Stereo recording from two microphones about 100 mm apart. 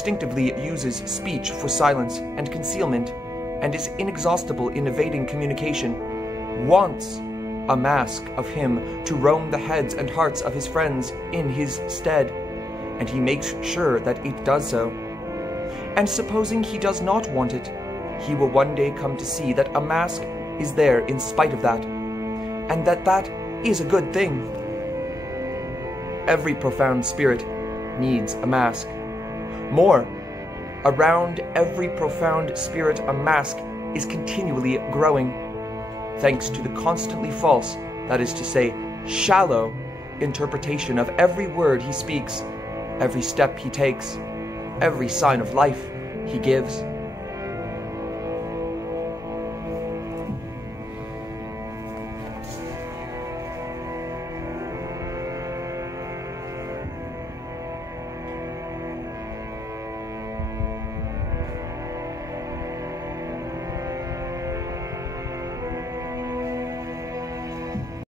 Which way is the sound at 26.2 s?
10° right (ahead or behind).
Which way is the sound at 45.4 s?
5° right (ahead or behind).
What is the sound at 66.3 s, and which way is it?
Music, 35° right (ahead or behind).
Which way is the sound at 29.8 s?
5° right (ahead or behind).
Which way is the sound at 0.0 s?
5° right (ahead or behind).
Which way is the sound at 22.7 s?
5° right (ahead or behind).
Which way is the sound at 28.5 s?
10° right (ahead or behind).